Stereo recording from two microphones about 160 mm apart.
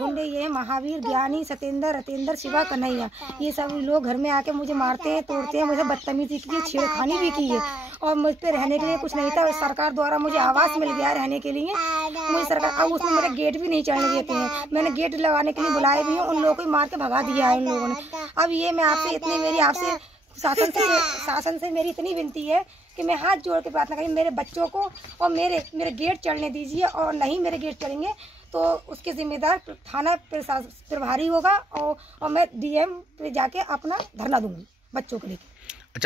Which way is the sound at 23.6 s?
5° right (ahead or behind).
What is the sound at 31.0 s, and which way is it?
Speech, 35° right (ahead or behind).